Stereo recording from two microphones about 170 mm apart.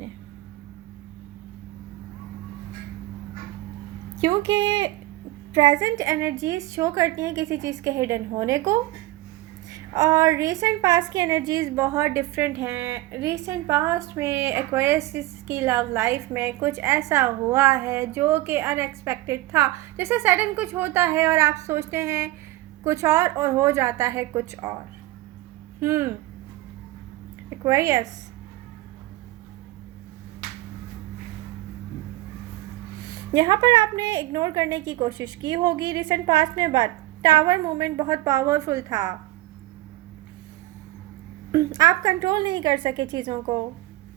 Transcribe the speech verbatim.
क्योंकि present energies show करती हैं किसी चीज़ के हिडन होने को, और रीसेंट पास्ट की एनर्जीज़ बहुत डिफरेंट हैं। रीसेंट पास्ट में एक्वेरियस की लव लाइफ में कुछ ऐसा हुआ है जो कि अनएक्सपेक्टेड था, जैसे सडन कुछ होता है और आप सोचते हैं कुछ और और हो जाता है कुछ और। हम्म एक्वेरियस, यहाँ पर आपने इग्नोर करने की कोशिश की होगी रिसेंट पास्ट में, बट टावर मूवमेंट बहुत पावरफुल था। आप कंट्रोल नहीं कर सके चीज़ों को,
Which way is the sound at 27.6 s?
20° right (ahead or behind).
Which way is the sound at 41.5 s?
20° right (ahead or behind).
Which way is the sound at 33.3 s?
20° right (ahead or behind).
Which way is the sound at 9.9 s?
20° right (ahead or behind).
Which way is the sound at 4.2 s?
25° right (ahead or behind).